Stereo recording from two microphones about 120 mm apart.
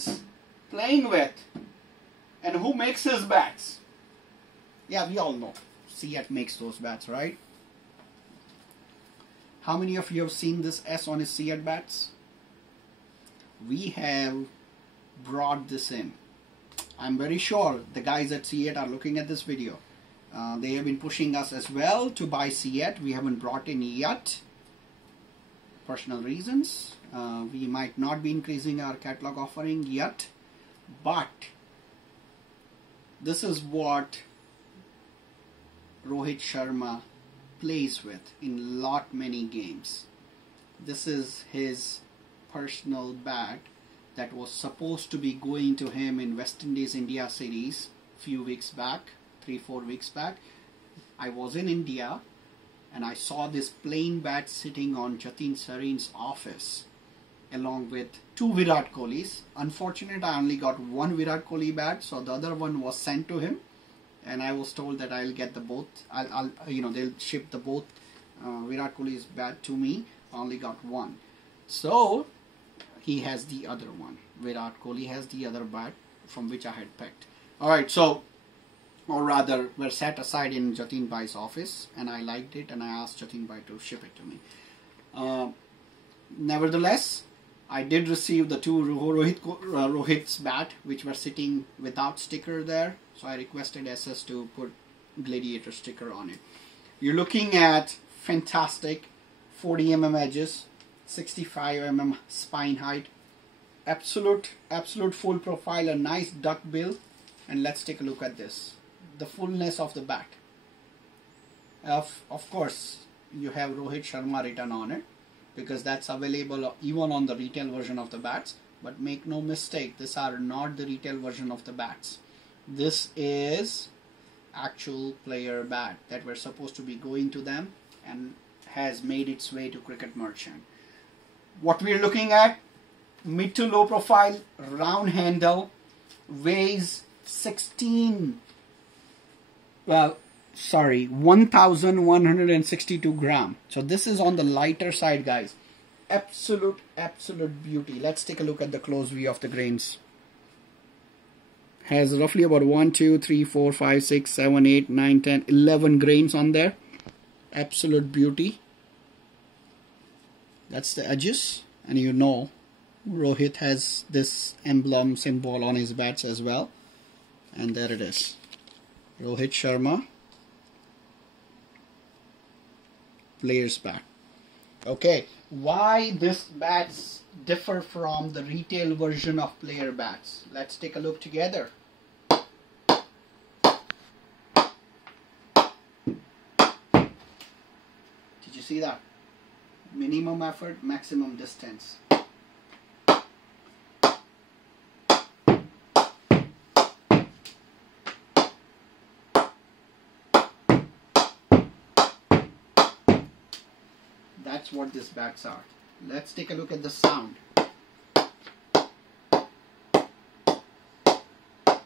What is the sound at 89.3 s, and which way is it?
Speech, 40° left (ahead or behind).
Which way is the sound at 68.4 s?
10° left (ahead or behind).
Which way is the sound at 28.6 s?
60° left (ahead or behind).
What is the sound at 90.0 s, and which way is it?
Speech, centre (ahead or behind).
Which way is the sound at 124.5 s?
40° left (ahead or behind).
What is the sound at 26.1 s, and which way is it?
Speech, 10° left (ahead or behind).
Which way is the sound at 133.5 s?
10° left (ahead or behind).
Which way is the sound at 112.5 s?
Centre (ahead or behind).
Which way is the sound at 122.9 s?
Centre (ahead or behind).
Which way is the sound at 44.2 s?
10° left (ahead or behind).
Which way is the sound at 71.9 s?
5° left (ahead or behind).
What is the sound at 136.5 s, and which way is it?
Speech, 10° left (ahead or behind).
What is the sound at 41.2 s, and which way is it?
Speech, 10° left (ahead or behind).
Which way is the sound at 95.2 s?
Centre (ahead or behind).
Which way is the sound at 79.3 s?
5° left (ahead or behind).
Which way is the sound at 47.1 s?
10° left (ahead or behind).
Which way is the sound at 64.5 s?
10° left (ahead or behind).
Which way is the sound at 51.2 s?
10° left (ahead or behind).